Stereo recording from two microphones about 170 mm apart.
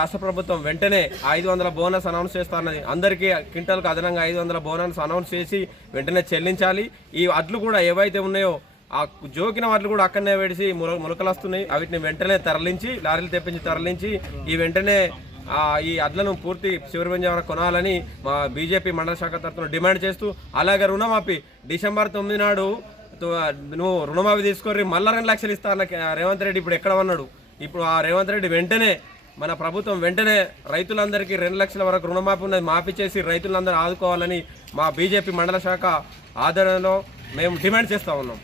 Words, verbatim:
రాష్ట్ర ప్రభుత్వం వెంటనే ఐదు వందల బోనస్ అనౌన్స్ చేస్తారన్నది, అందరికీ క్వింటాల్కు అదనంగా ఐదు వందల బోనస్ అనౌన్స్ చేసి వెంటనే చెల్లించాలి. ఈ వడ్లు కూడా ఏవైతే ఉన్నాయో ఆ జోకిన వడ్లు కూడా అక్కడనే వేడిసి ముల ములకలు వస్తున్నాయి. వీటిని వెంటనే తరలించి లారీలు తెప్పించి తరలించి ఈ వెంటనే ఈ అడ్లను పూర్తి చివరి వరకు కొనాలని మా బీజేపీ మండల శాఖ తరఫున డిమాండ్ చేస్తూ, అలాగే రుణమాఫీ డిసెంబర్ తొమ్మిది నాడు నువ్వు రుణమాఫీ తీసుకొని మళ్ళీ రెండు లక్షలు ఇస్తా అన్న రేవంత్ రెడ్డి ఇప్పుడు ఎక్కడ ఉన్నాడు? ఇప్పుడు ఆ రేవంత్ రెడ్డి వెంటనే మన ప్రభుత్వం వెంటనే రైతులందరికీ రెండు లక్షల వరకు రుణమాఫీ ఉన్నది మాఫీ చేసి రైతులందరూ ఆదుకోవాలని మా బీజేపీ మండల శాఖ ఆధ్వర్యంలో మేము డిమాండ్ చేస్తూ ఉన్నాం.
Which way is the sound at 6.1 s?
35° left (ahead or behind).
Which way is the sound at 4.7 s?
20° left (ahead or behind).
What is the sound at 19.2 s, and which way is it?
A man's voice, 25° left (ahead or behind).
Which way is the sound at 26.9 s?
20° left (ahead or behind).